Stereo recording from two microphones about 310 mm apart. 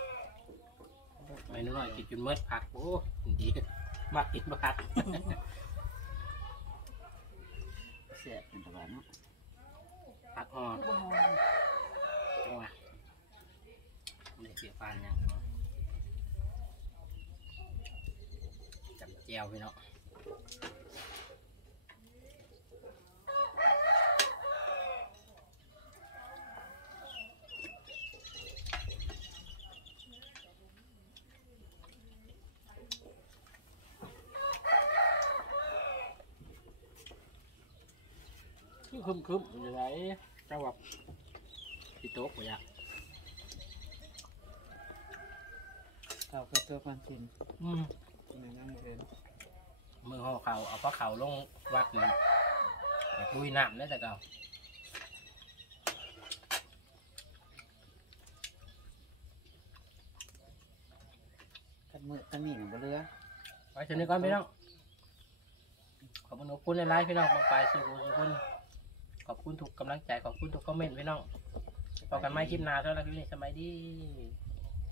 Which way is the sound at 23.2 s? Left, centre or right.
Left.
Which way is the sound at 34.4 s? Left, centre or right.
Left.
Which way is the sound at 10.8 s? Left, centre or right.
Left.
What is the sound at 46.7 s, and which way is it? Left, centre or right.
Speech, centre.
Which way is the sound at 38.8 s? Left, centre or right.
Centre.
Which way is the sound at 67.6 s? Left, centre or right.
Left.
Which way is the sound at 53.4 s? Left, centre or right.
Centre.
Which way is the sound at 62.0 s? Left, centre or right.
Centre.